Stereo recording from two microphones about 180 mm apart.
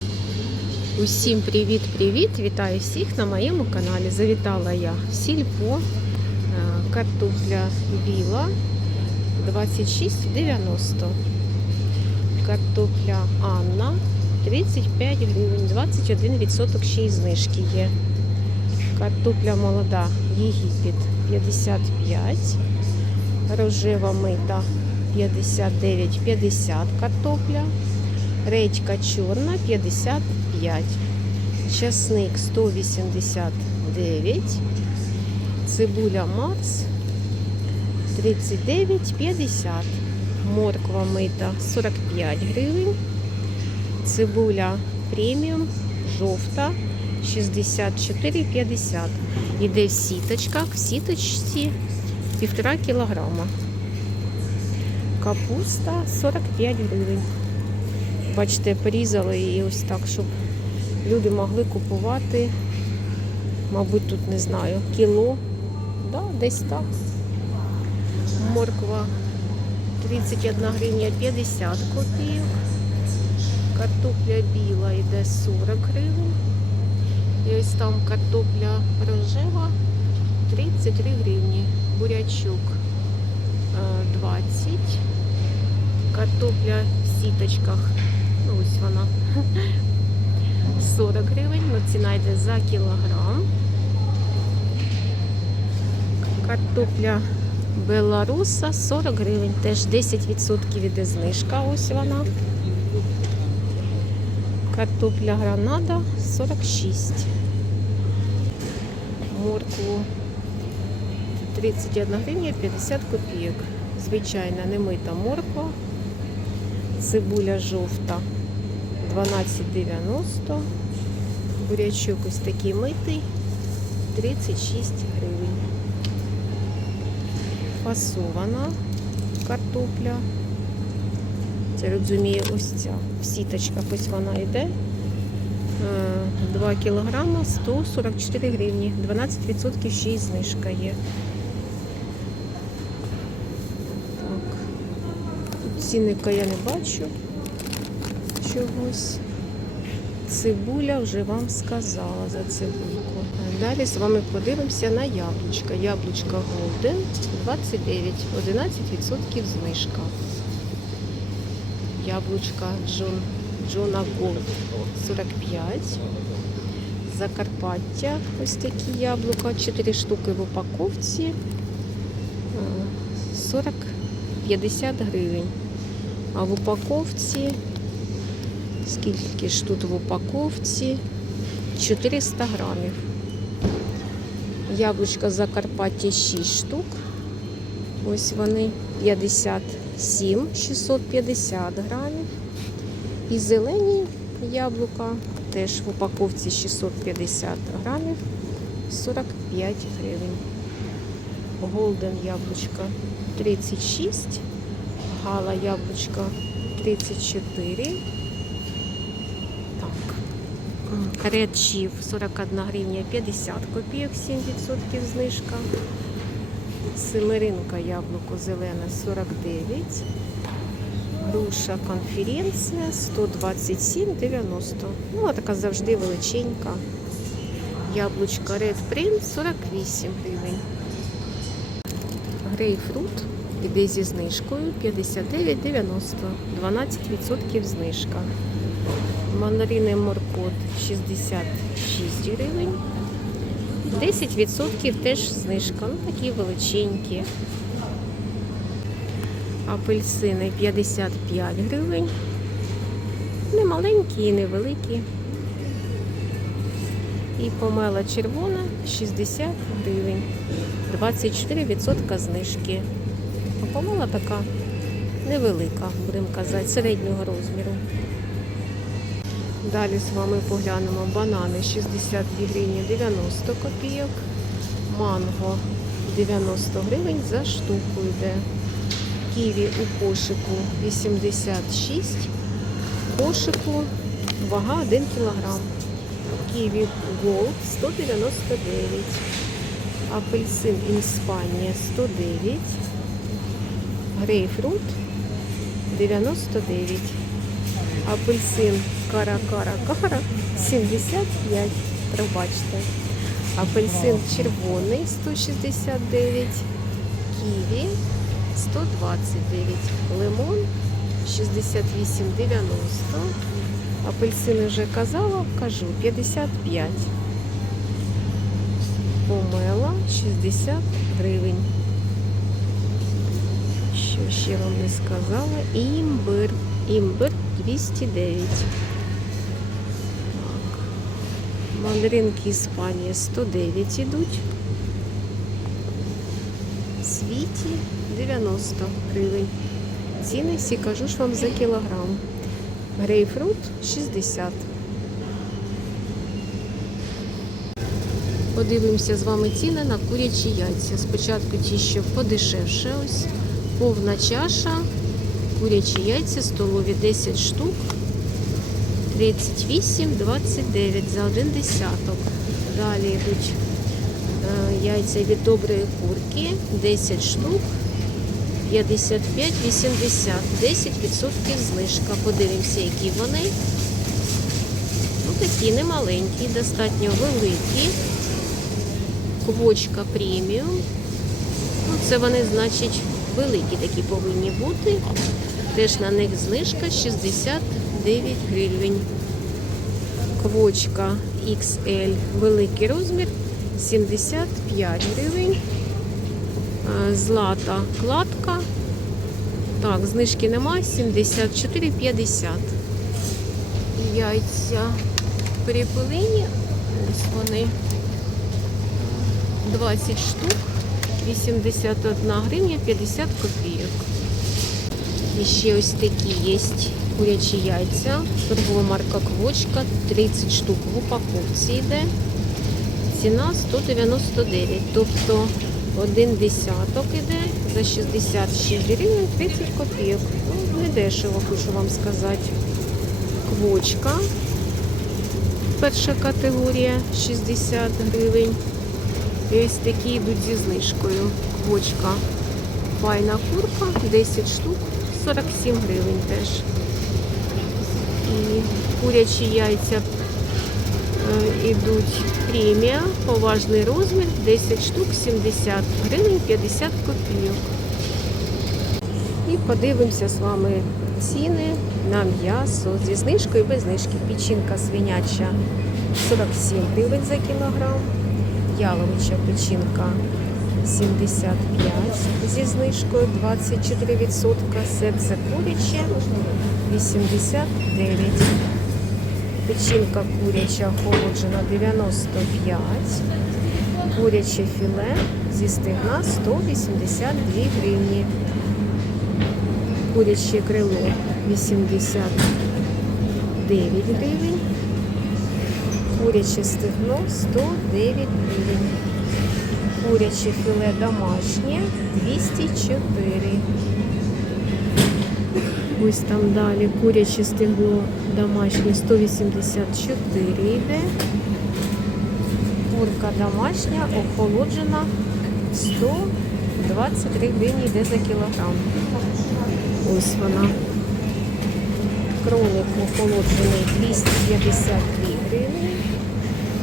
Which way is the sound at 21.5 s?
5° left (ahead or behind).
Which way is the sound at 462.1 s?
Centre (ahead or behind).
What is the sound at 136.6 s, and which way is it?
Speech, 5° left (ahead or behind).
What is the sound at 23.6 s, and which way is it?
Speech, 10° left (ahead or behind).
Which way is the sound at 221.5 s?
5° left (ahead or behind).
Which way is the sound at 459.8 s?
5° left (ahead or behind).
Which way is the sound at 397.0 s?
5° left (ahead or behind).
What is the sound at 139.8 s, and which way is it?
A woman's voice, 15° left (ahead or behind).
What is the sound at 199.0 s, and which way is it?
A woman's voice, 15° left (ahead or behind).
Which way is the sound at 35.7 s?
5° left (ahead or behind).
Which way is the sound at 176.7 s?
5° left (ahead or behind).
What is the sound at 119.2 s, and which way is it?
Speech, centre (ahead or behind).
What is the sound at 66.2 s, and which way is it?
Speech, 15° left (ahead or behind).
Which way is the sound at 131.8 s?
10° left (ahead or behind).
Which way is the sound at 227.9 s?
Centre (ahead or behind).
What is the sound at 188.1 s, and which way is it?
A man's voice, 20° left (ahead or behind).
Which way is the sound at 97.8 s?
10° left (ahead or behind).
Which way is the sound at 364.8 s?
10° left (ahead or behind).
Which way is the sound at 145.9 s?
15° left (ahead or behind).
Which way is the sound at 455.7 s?
5° left (ahead or behind).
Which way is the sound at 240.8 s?
10° left (ahead or behind).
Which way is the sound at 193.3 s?
20° left (ahead or behind).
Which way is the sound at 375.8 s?
5° left (ahead or behind).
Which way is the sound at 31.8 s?
10° left (ahead or behind).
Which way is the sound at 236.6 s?
Centre (ahead or behind).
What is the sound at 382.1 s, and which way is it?
Speech, 5° left (ahead or behind).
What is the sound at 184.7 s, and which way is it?
A man's voice, 20° left (ahead or behind).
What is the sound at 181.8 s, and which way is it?
A woman's voice, centre (ahead or behind).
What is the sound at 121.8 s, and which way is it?
Speech, centre (ahead or behind).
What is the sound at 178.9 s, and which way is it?
A woman's voice, 5° left (ahead or behind).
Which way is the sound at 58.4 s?
5° left (ahead or behind).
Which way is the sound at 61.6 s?
10° left (ahead or behind).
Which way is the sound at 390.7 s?
10° left (ahead or behind).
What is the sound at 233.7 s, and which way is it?
Speech, 20° left (ahead or behind).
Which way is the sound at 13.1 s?
Centre (ahead or behind).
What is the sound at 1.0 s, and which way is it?
Speech, 20° left (ahead or behind).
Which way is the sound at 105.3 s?
Centre (ahead or behind).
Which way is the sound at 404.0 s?
15° left (ahead or behind).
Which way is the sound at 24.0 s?
5° left (ahead or behind).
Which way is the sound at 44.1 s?
5° left (ahead or behind).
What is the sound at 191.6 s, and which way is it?
Speech, 15° left (ahead or behind).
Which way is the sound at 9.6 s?
10° left (ahead or behind).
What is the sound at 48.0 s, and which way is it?
A woman's voice, 5° left (ahead or behind).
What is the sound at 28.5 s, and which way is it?
Speech, 10° left (ahead or behind).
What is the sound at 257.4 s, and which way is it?
Speech, 5° left (ahead or behind).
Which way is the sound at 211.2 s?
10° left (ahead or behind).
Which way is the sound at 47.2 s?
10° left (ahead or behind).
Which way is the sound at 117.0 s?
10° left (ahead or behind).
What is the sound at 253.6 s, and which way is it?
A woman's voice, 10° left (ahead or behind).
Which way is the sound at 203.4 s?
5° left (ahead or behind).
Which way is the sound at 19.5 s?
5° left (ahead or behind).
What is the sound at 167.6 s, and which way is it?
Speech, 15° left (ahead or behind).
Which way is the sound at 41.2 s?
Centre (ahead or behind).